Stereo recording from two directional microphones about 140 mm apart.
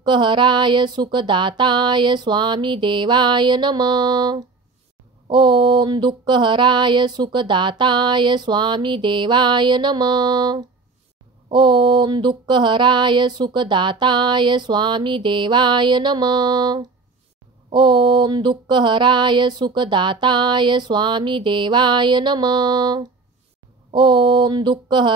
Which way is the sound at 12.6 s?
35° right (ahead or behind).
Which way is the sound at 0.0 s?
35° right (ahead or behind).